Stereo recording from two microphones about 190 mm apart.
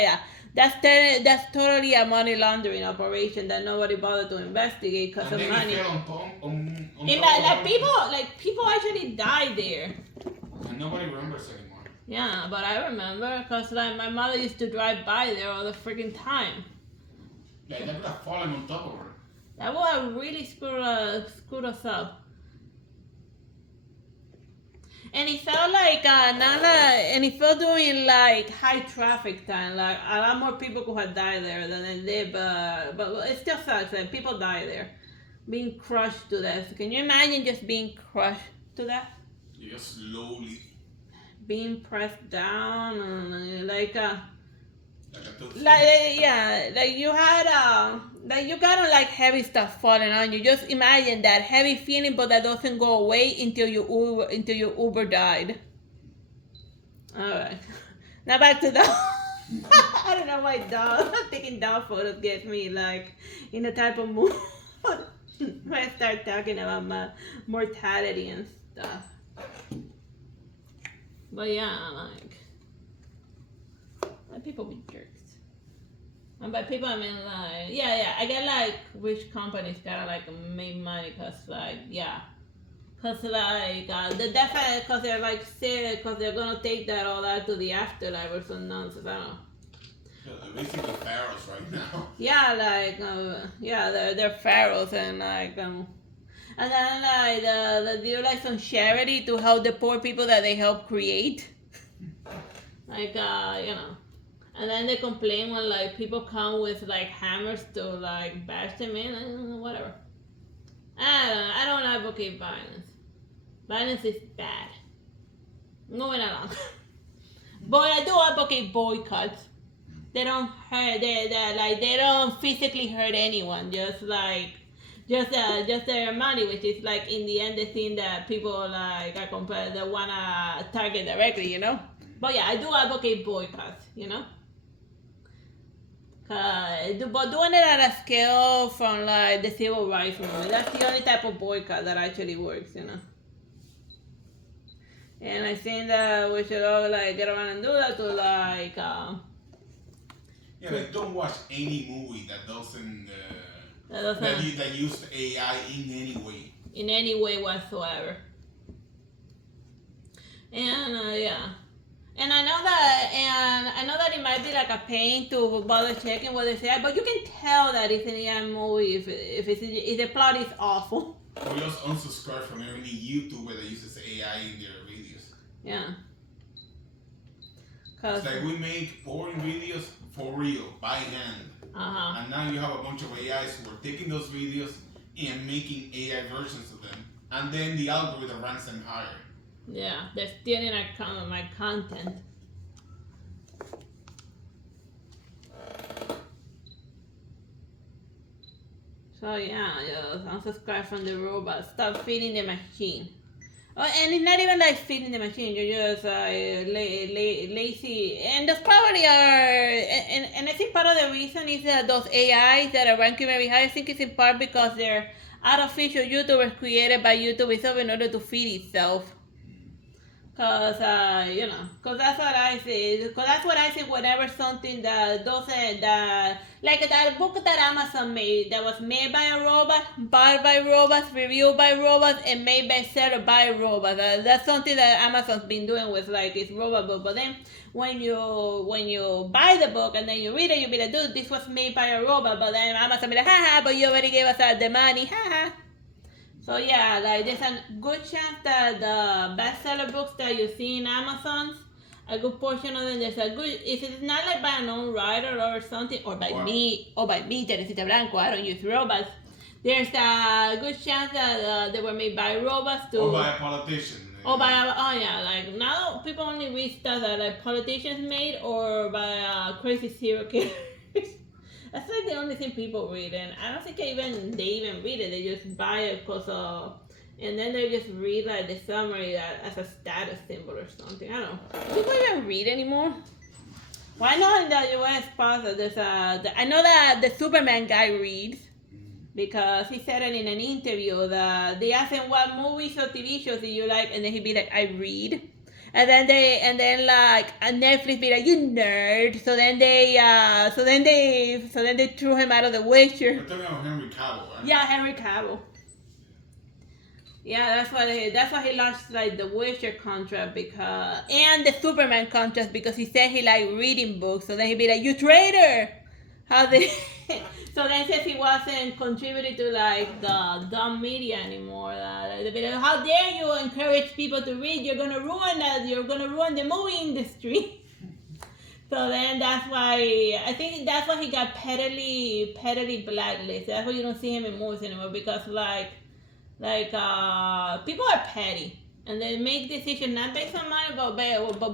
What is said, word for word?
Yeah, that's ten, that's totally a money laundering operation that nobody bothered to investigate because of money. On top, on, on and like, like people, like people actually died there. And nobody remembers anymore. Yeah, but I remember because like my mother used to drive by there all the freaking time. Yeah, that would have fallen on top of her. That would have really screwed uh, screwed us up. And it felt like uh, not a, and it felt during like high traffic time. Like a lot more people could have died there than they did, but but it still sucks that people die there, being crushed to death. Can you imagine just being crushed to death? Yeah, slowly. Being pressed down, and like uh, like, like yeah, like you had uh, like you got like heavy stuff falling on you. Just imagine that heavy feeling, but that doesn't go away until you Uber, until your Uber died. All right, now back to the. I don't know why dog taking dog photos gets me like in the type of mood when I start talking about my mortality and stuff. But yeah, like, like people be jerks. And by people I mean like, yeah, yeah. I get like rich companies gotta like make money cause like, yeah, cause like uh, the definitely cause they're like sick, cause they're gonna take that all that to the afterlife or some nonsense. I don't know. Yeah, they're basically pharaohs right now. Yeah, like uh, yeah, they're they're pharaohs and like um. And then like the, the do like some charity to help the poor people that they help create. Like uh, you know. And then they complain when like people come with like hammers to like bash them in and whatever. I don't know. I don't advocate violence. Violence is bad. Moving along. But I do advocate boycotts. They don't hurt they they like they don't physically hurt anyone, just like Just uh, just their money, which is like in the end the thing that people like are compared that wanna target directly, you know. But yeah, I do advocate boycotts, you know. Uh, do, but doing it at a scale from like the civil rights movement, that's the only type of boycott that actually works, you know. And I think that we should all like get around and do that to like. Uh, yeah, like don't watch any movie that doesn't. Uh... That, that, you, that used A I in any way. In any way whatsoever. And uh, yeah. And I know that and I know that it might be like a pain to bother checking what they say, but you can tell that it's an A I movie if if, it's, if the plot is awful. Or just unsubscribe from any YouTuber that uses A I in their videos. Yeah. It's like we make pouring videos for real, by hand. Uh-huh. And now you have a bunch of A Is who are taking those videos and making A I versions of them. And then the algorithm ranks them higher. Yeah, they're stealing our, my content. So yeah, just unsubscribe from the robot. Stop feeding the machine. Oh, and it's not even like feeding the machine. You're just uh, la- la- lazy. And those probably are. And, and I think part of the reason is that those A Is that are ranking very high, I think it's in part because they're artificial YouTubers created by YouTube itself in order to feed itself. Cause uh, you know, cause that's what I see. Cause that's what I see whenever something that doesn't that like that book that Amazon made that was made by a robot, bought by robots, reviewed by robots, and made bestseller by robots. Uh, that's something that Amazon's been doing with like this robot book. But then when you when you buy the book and then you read it, you be like, dude, this was made by a robot. But then Amazon be like, haha, but you already gave us uh, the money, haha. So yeah, like there's a good chance that the bestseller books that you see in Amazon, a good portion of them, there's a good, if it's not like by a known writer or something, or by wow. me, or by me, Teresita Blanco, I don't use robots, there's a good chance that uh, they were made by robots too. Or by a politician. Or by, a, oh yeah, like now people only read stuff that like politicians made or by a crazy serial killer. That's like the only thing people read, and I don't think they even they even read it. They just buy it because of, and then they just read like the summary as a status symbol or something. I don't know. Do people even read anymore? Well, I know in the U S past there's a. The, I know that the Superman guy reads because he said it in an interview that they asked him what movies or T V shows do you like, and then he'd be like, I read. And then they, and then like Netflix be like, you nerd. So then they, uh, so then they, so then they threw him out of The Witcher. You're talking about Henry Cavill, right? Yeah, Henry Cavill. Yeah, that's why they, that's why he lost like the Witcher contract because, and the Superman contract because he said he liked reading books. So then he'd be like, you traitor. How they? So then says he wasn't contributing to like the dumb media anymore. Uh, like, how dare you encourage people to read? You're gonna ruin that. You're gonna ruin the movie industry. So then that's why I think that's why he got pettily, pettily blacklisted. That's why you don't see him in movies anymore because like, like uh, people are petty and they make decisions not based on money but but.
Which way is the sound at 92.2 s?
55° left (ahead or behind).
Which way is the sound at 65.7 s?
60° left (ahead or behind).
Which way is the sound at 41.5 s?
55° left (ahead or behind).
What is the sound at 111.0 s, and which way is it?
Speech, 30° left (ahead or behind).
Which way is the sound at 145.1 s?
65° left (ahead or behind).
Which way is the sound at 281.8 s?
55° left (ahead or behind).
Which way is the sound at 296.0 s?
60° left (ahead or behind).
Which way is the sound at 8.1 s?
Centre (ahead or behind).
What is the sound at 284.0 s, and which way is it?
A woman's voice, 50° left (ahead or behind).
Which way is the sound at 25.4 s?
45° left (ahead or behind).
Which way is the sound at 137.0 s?
45° left (ahead or behind).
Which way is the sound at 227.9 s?
55° left (ahead or behind).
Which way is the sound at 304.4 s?
60° left (ahead or behind).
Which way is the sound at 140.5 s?
55° left (ahead or behind).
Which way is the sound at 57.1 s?
55° left (ahead or behind).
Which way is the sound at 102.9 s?
30° left (ahead or behind).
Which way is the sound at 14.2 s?
Centre (ahead or behind).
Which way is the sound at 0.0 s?
60° left (ahead or behind).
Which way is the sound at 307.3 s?
60° left (ahead or behind).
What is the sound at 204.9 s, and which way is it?
Speech, 50° left (ahead or behind).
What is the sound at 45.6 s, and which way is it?
A woman's voice, 55° left (ahead or behind).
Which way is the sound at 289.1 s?
50° left (ahead or behind).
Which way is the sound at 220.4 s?
50° left (ahead or behind).